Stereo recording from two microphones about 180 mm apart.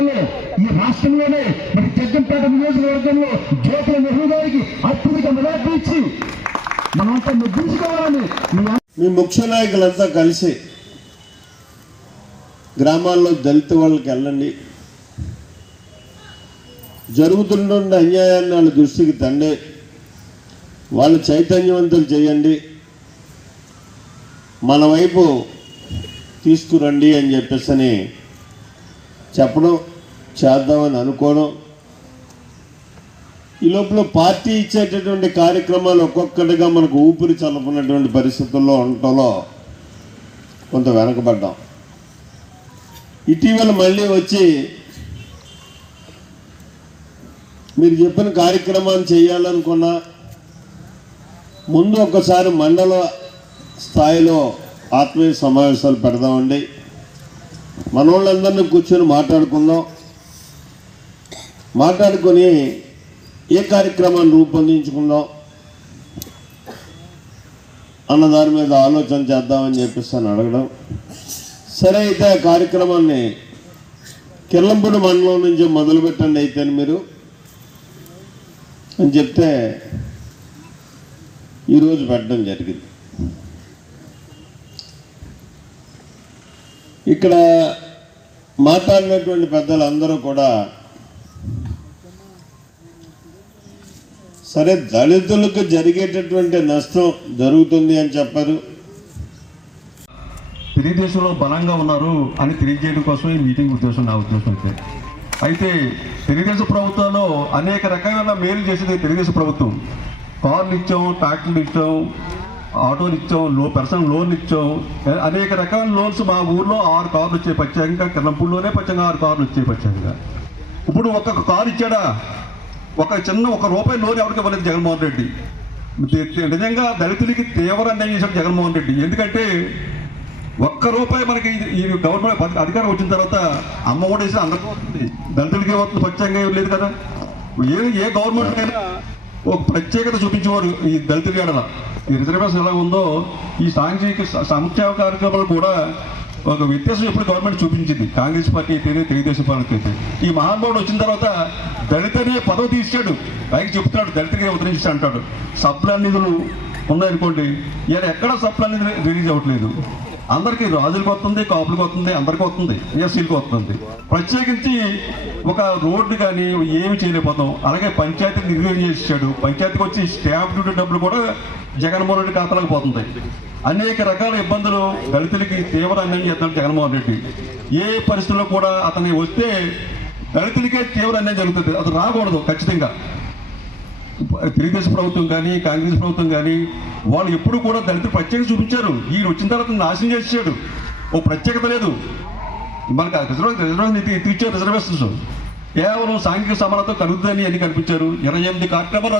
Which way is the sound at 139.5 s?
35° left (ahead or behind).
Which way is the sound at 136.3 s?
35° left (ahead or behind).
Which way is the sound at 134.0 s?
20° left (ahead or behind).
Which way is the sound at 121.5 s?
20° left (ahead or behind).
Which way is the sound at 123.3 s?
40° left (ahead or behind).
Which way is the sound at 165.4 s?
35° left (ahead or behind).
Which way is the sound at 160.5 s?
35° left (ahead or behind).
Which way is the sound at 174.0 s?
35° left (ahead or behind).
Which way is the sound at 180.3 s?
30° left (ahead or behind).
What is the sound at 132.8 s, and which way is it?
A man's voice, 40° left (ahead or behind).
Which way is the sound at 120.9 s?
40° left (ahead or behind).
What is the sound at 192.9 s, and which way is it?
A man's voice, 25° left (ahead or behind).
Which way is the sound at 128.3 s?
35° left (ahead or behind).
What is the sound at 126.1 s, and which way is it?
A man's voice, 40° left (ahead or behind).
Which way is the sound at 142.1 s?
30° left (ahead or behind).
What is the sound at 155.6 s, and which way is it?
A man's voice, 30° left (ahead or behind).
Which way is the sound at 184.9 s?
35° left (ahead or behind).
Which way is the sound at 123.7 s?
20° left (ahead or behind).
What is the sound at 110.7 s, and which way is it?
A man's voice, 25° left (ahead or behind).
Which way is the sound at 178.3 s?
30° left (ahead or behind).